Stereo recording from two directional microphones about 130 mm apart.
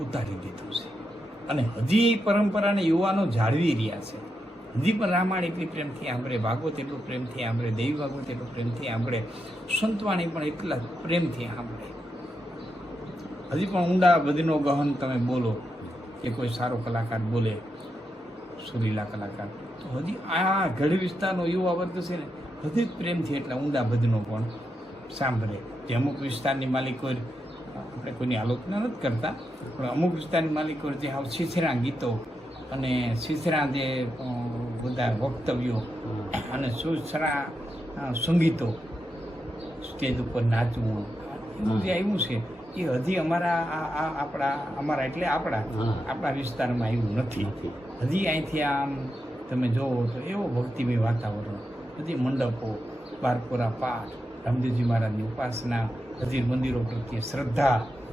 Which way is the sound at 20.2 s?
50° right (ahead or behind).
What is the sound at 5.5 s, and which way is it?
A man's voice, 55° right (ahead or behind).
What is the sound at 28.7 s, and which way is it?
A man's voice, 50° right (ahead or behind).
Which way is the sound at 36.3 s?
60° right (ahead or behind).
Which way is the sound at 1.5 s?
50° right (ahead or behind).